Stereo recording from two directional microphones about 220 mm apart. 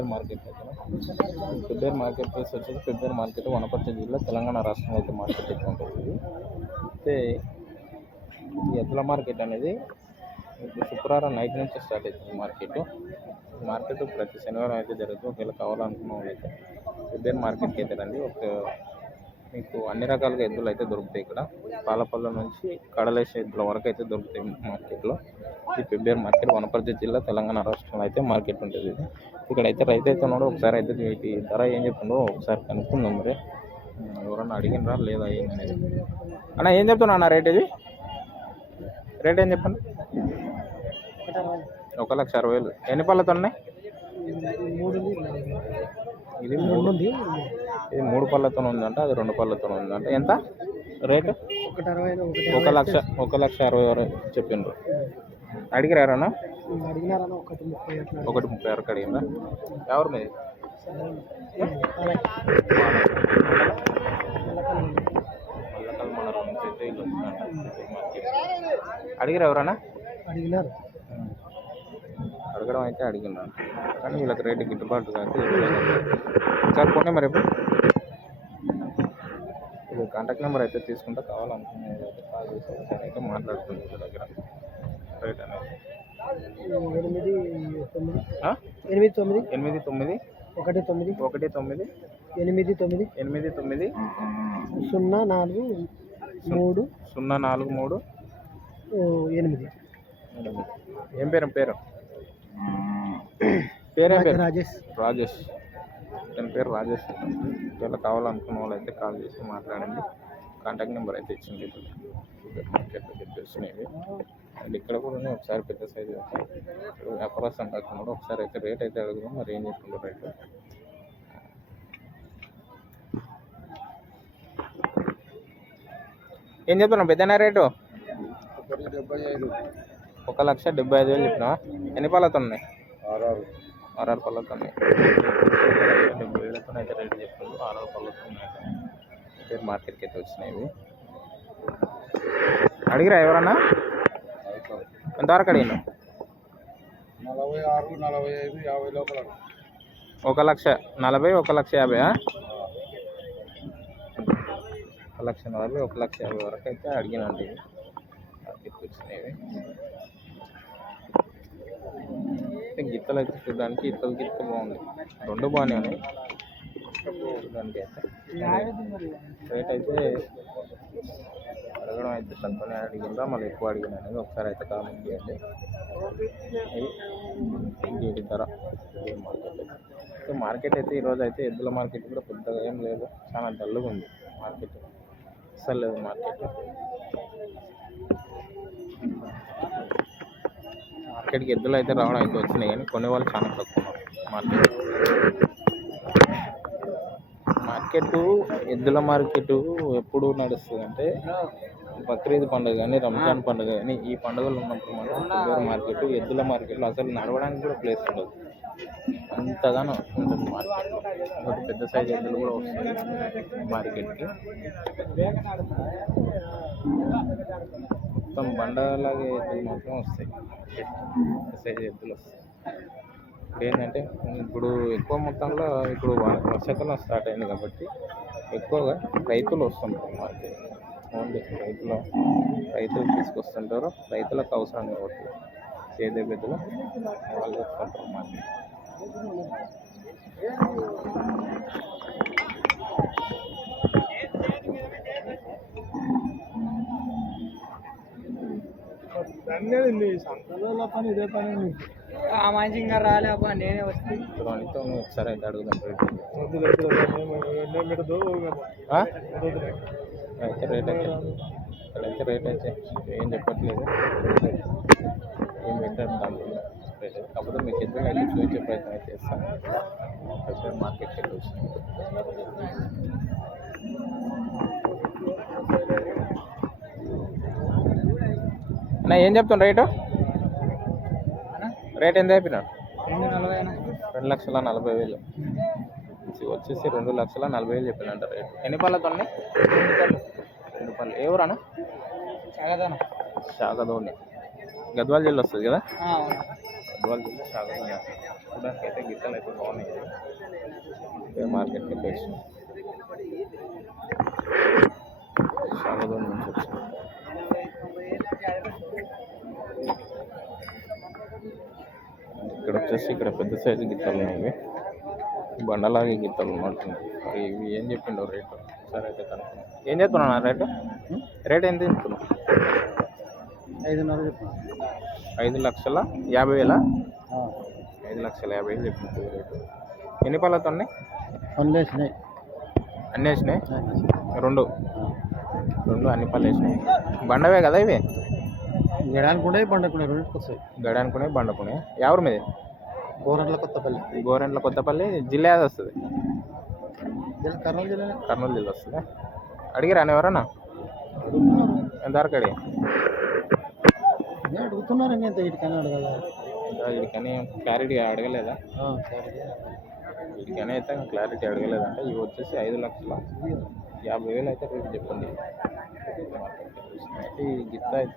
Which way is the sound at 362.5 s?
15° left (ahead or behind).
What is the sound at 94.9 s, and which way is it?
Speech, 30° left (ahead or behind).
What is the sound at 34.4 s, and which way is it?
A man's voice, 5° left (ahead or behind).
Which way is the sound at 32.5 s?
20° left (ahead or behind).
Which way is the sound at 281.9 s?
5° right (ahead or behind).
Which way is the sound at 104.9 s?
25° left (ahead or behind).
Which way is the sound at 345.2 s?
10° left (ahead or behind).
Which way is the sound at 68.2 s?
40° right (ahead or behind).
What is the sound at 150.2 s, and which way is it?
Speech, centre (ahead or behind).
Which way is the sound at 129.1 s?
20° right (ahead or behind).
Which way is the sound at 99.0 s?
40° left (ahead or behind).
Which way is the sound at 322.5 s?
10° right (ahead or behind).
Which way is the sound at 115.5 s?
15° left (ahead or behind).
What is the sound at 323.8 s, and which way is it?
Speech, 45° right (ahead or behind).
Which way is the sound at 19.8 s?
10° left (ahead or behind).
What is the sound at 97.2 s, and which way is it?
Speech, 5° left (ahead or behind).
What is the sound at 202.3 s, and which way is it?
Speech, 25° left (ahead or behind).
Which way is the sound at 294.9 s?
Centre (ahead or behind).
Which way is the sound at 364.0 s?
10° left (ahead or behind).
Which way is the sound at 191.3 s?
5° right (ahead or behind).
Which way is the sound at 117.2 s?
Centre (ahead or behind).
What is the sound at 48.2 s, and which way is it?
A man's voice, 10° left (ahead or behind).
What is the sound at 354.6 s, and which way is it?
Speech, 40° right (ahead or behind).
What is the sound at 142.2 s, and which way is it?
Speech, 10° right (ahead or behind).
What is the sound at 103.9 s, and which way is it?
Speech, 20° left (ahead or behind).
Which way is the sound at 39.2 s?
10° left (ahead or behind).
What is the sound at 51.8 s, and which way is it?
Speech, 55° left (ahead or behind).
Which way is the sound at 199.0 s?
10° left (ahead or behind).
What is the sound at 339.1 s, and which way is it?
Speech, 40° right (ahead or behind).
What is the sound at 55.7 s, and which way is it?
A man's voice, centre (ahead or behind).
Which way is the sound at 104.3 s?
45° left (ahead or behind).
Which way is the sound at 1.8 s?
20° left (ahead or behind).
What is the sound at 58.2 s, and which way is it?
A man's voice, 10° left (ahead or behind).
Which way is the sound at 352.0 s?
5° right (ahead or behind).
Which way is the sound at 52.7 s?
20° left (ahead or behind).